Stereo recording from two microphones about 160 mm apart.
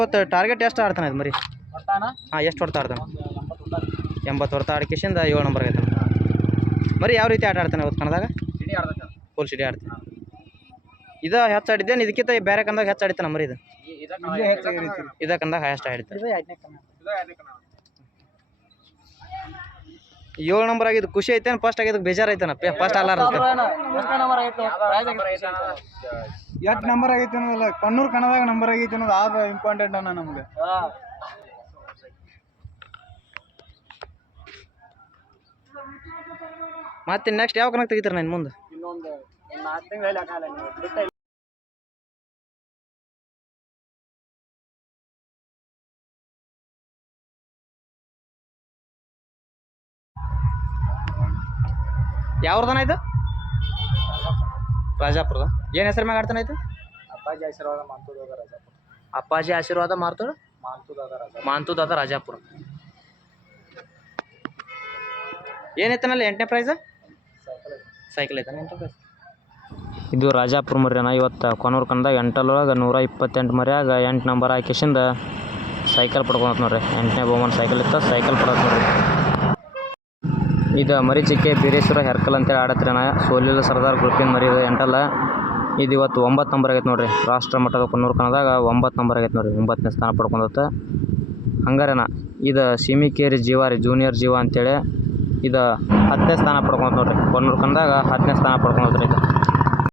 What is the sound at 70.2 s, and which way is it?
Speech, 35° left (ahead or behind).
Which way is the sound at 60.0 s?
10° right (ahead or behind).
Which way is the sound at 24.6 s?
20° left (ahead or behind).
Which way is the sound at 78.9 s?
50° left (ahead or behind).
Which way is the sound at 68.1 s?
10° right (ahead or behind).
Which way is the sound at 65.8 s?
Centre (ahead or behind).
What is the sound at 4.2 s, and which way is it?
Speech, 15° right (ahead or behind).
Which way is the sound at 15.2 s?
10° right (ahead or behind).